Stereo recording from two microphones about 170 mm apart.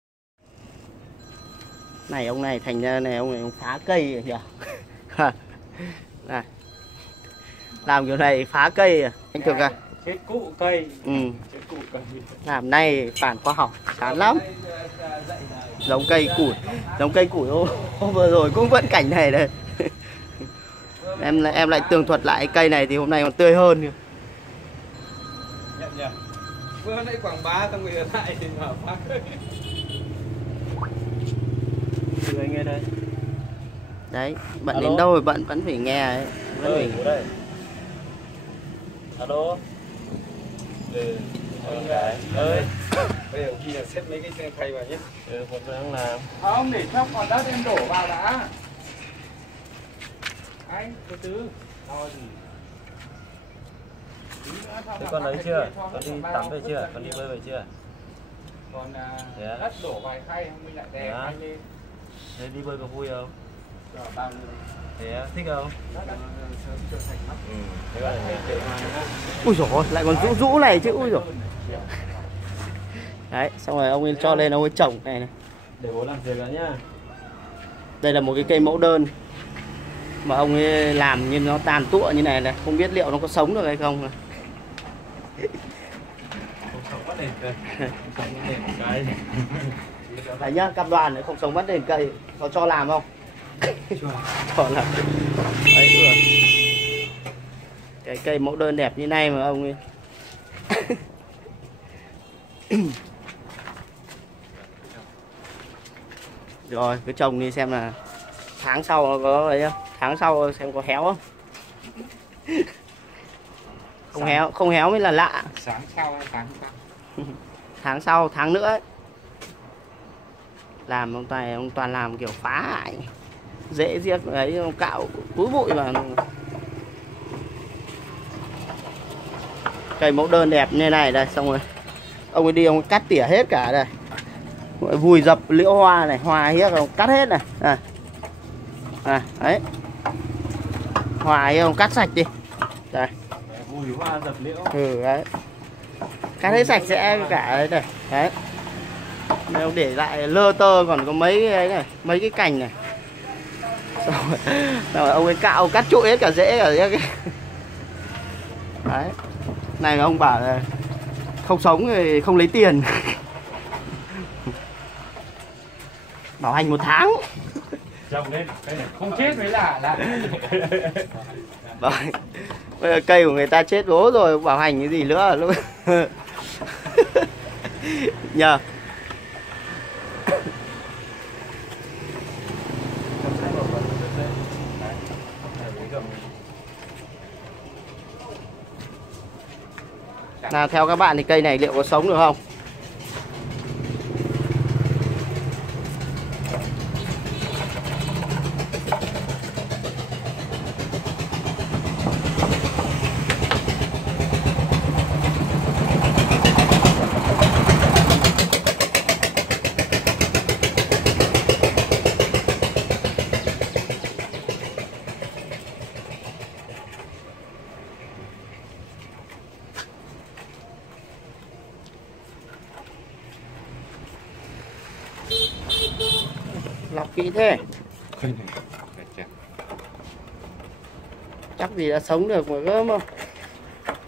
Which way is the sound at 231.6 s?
Centre (ahead or behind).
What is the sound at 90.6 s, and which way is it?
Speech, 15° right (ahead or behind).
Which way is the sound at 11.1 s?
Centre (ahead or behind).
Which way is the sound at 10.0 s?
15° left (ahead or behind).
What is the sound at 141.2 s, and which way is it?
Speech, centre (ahead or behind).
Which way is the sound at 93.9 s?
5° right (ahead or behind).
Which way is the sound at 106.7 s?
Centre (ahead or behind).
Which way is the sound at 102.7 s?
Centre (ahead or behind).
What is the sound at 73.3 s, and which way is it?
Speech, 5° right (ahead or behind).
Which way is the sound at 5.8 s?
5° right (ahead or behind).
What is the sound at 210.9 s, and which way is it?
Vehicle, 65° right (ahead or behind).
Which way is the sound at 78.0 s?
30° right (ahead or behind).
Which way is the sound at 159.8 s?
5° left (ahead or behind).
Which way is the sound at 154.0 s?
10° right (ahead or behind).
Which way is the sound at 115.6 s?
50° left (ahead or behind).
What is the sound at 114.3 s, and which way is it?
Speech, 5° right (ahead or behind).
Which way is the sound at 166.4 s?
10° left (ahead or behind).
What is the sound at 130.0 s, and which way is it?
Speech, 5° right (ahead or behind).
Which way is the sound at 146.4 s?
5° right (ahead or behind).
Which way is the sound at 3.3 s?
10° left (ahead or behind).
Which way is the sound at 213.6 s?
55° right (ahead or behind).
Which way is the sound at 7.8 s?
5° right (ahead or behind).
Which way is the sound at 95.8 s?
70° right (ahead or behind).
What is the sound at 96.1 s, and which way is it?
Fire alarm, 60° right (ahead or behind).